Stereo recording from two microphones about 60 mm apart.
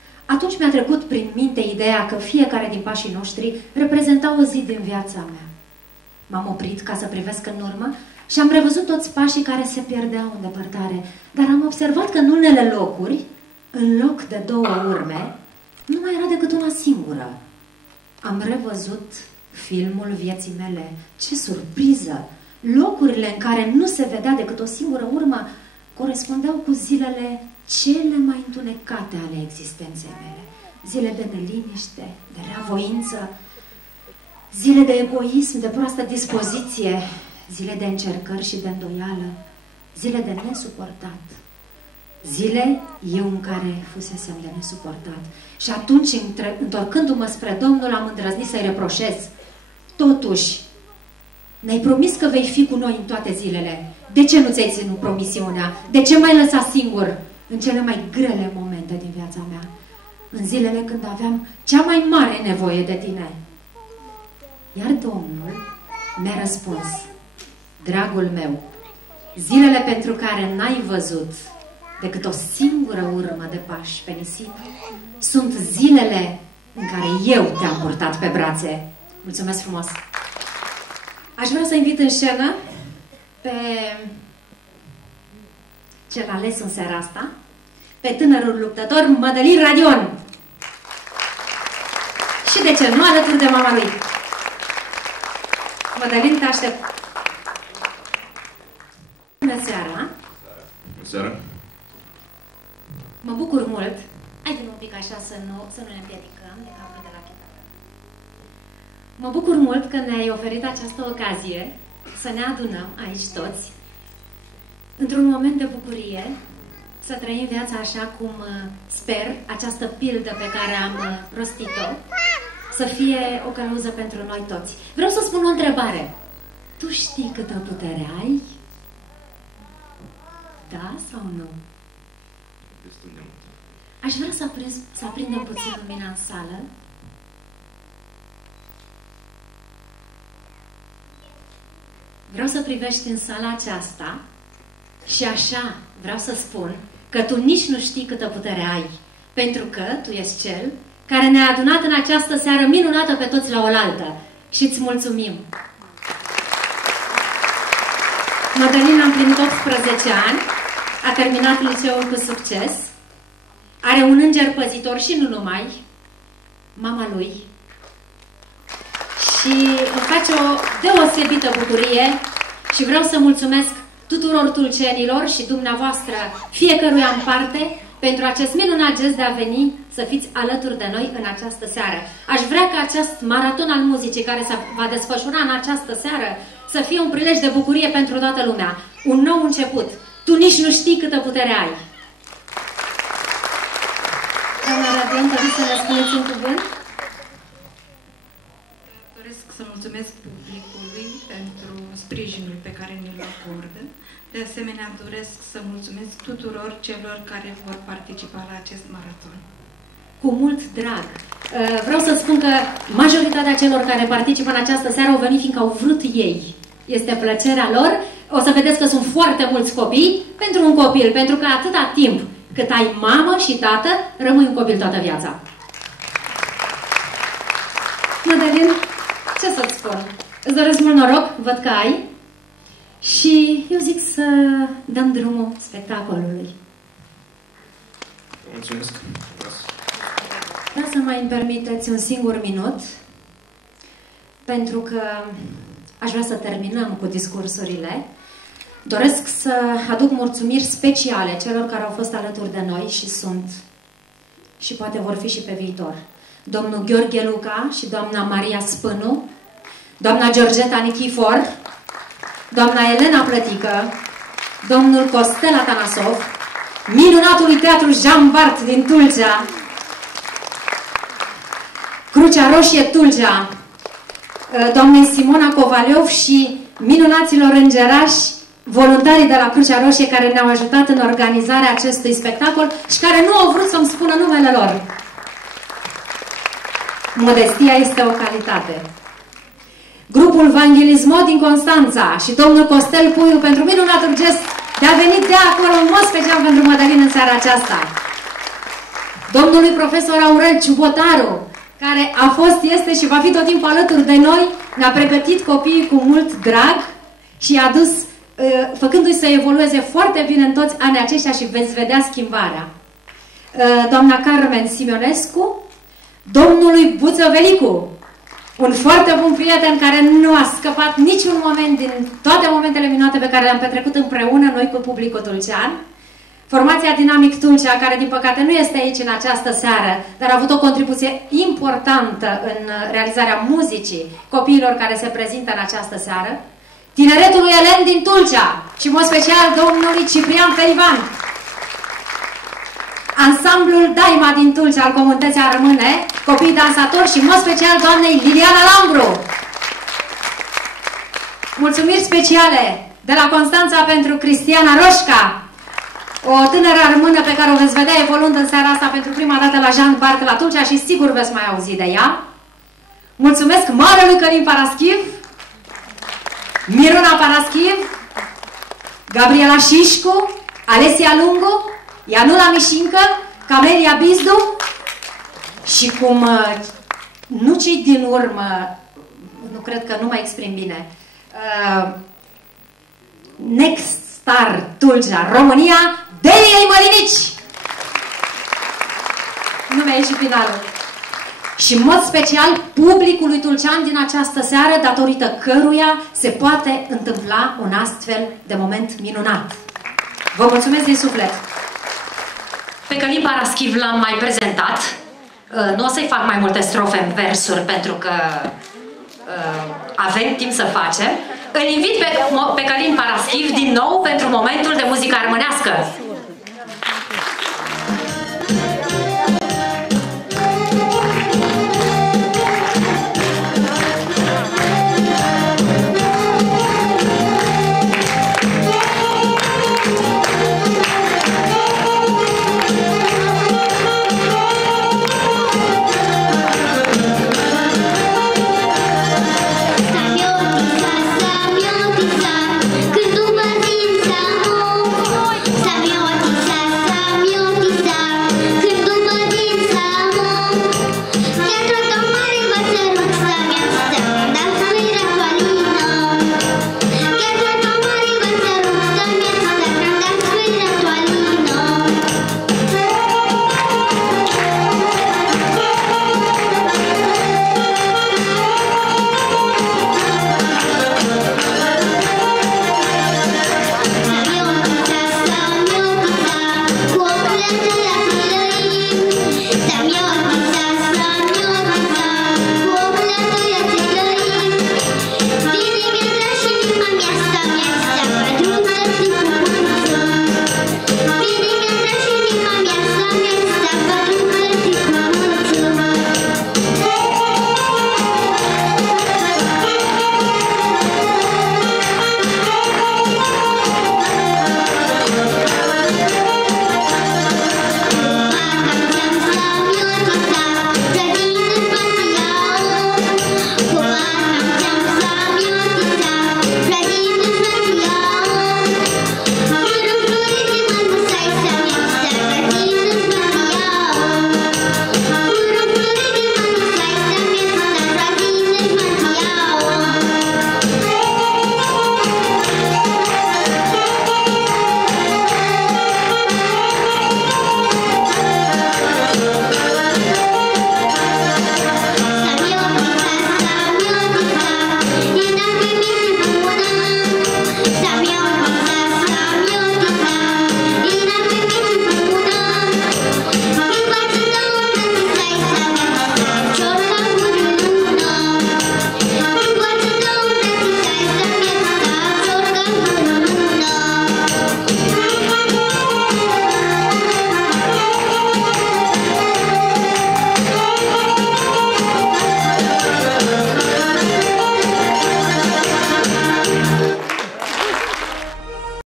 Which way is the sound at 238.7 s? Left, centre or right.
Centre.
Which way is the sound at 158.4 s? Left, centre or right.
Left.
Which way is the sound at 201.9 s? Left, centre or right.
Right.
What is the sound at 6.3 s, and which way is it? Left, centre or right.
Speech, right.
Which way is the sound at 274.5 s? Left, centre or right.
Right.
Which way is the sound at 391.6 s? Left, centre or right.
Right.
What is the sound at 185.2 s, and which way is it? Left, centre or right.
A woman's voice, right.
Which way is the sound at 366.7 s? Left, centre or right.
Right.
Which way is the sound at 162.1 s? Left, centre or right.
Right.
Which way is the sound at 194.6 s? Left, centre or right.
Centre.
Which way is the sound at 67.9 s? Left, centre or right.
Right.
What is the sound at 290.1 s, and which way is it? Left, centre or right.
A woman's voice, right.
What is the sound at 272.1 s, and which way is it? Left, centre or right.
A woman's voice, right.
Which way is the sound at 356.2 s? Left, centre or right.
Right.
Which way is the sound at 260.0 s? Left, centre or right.
Right.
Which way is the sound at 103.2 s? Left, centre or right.
Right.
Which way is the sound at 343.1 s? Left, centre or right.
Right.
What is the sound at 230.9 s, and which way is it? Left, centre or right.
A woman's voice, right.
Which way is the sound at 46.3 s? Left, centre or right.
Right.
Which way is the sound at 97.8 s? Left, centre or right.
Centre.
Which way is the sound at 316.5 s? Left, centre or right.
Right.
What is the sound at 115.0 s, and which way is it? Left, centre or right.
A woman's voice, right.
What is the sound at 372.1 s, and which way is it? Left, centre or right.
A woman's voice, right.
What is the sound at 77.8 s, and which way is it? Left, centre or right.
A woman's voice, right.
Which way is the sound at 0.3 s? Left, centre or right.
Right.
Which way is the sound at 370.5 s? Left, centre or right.
Right.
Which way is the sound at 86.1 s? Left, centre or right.
Right.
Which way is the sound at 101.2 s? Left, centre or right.
Right.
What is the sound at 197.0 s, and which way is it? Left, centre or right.
Applause, left.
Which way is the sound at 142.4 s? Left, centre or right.
Right.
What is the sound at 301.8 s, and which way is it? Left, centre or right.
A woman's voice, right.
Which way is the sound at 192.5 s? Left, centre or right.
Left.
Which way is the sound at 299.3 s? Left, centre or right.
Right.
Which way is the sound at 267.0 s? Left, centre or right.
Right.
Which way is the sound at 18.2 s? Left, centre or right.
Right.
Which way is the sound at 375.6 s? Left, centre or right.
Right.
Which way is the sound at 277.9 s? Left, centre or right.
Right.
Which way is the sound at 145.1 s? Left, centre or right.
Right.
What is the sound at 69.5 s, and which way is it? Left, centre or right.
A woman's voice, right.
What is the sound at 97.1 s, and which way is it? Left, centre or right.
Applause, left.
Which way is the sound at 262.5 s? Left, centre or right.
Right.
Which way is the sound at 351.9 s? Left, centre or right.
Right.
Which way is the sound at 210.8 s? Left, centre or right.
Right.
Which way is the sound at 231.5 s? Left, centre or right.
Right.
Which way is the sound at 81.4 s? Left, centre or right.
Right.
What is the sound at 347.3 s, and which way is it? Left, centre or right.
A woman's voice, right.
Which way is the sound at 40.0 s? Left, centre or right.
Right.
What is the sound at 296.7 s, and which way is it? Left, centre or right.
A woman's voice, right.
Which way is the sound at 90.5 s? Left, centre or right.
Left.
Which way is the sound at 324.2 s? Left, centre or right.
Right.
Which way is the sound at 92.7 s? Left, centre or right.
Right.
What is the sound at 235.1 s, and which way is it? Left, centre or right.
Speech, right.